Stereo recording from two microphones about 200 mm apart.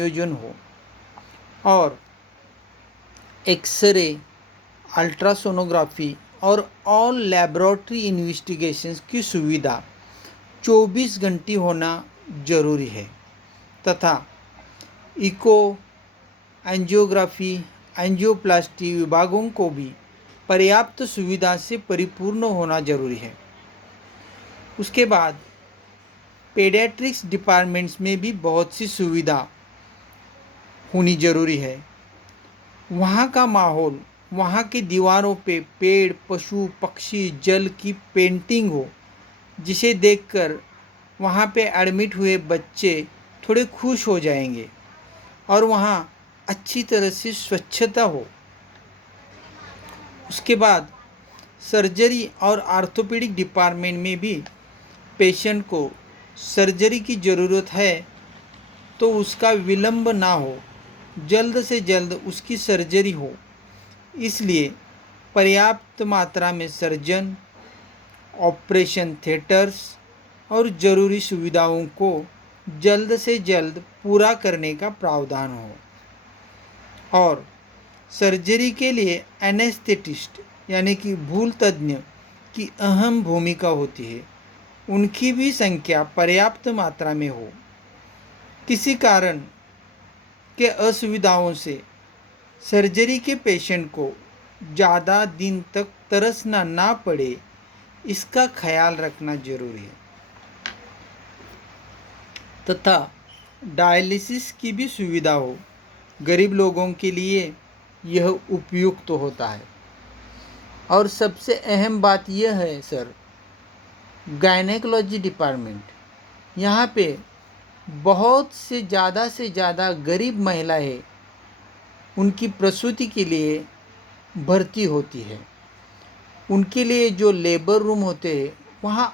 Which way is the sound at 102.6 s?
35° left (ahead or behind).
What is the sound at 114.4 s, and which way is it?
Speech, 25° left (ahead or behind).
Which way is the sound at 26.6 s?
30° left (ahead or behind).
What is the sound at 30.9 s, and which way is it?
Speech, 25° left (ahead or behind).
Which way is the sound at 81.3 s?
30° left (ahead or behind).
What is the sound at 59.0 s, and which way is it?
Speech, 30° left (ahead or behind).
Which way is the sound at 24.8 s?
30° left (ahead or behind).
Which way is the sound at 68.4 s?
30° left (ahead or behind).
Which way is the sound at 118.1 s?
25° left (ahead or behind).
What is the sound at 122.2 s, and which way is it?
Speech, 20° left (ahead or behind).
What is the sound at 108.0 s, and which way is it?
Speech, 30° left (ahead or behind).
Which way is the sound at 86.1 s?
35° left (ahead or behind).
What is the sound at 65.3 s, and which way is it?
Speech, 30° left (ahead or behind).